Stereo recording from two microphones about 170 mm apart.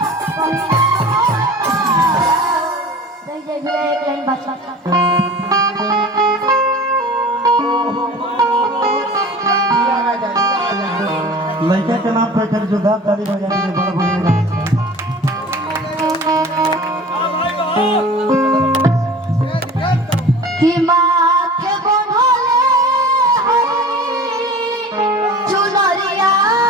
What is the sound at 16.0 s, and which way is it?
Music, 20° right (ahead or behind).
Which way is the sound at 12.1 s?
20° right (ahead or behind).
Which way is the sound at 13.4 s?
20° right (ahead or behind).